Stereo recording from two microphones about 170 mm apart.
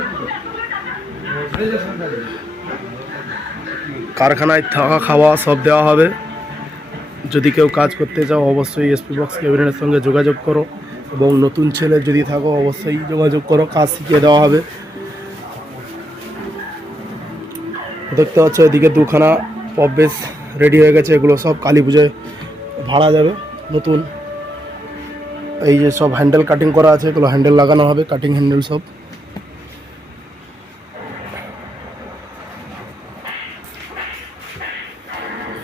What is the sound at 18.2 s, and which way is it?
A man's voice, 20° right (ahead or behind).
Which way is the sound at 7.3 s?
Centre (ahead or behind).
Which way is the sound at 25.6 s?
20° right (ahead or behind).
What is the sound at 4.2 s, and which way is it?
Speech, 15° right (ahead or behind).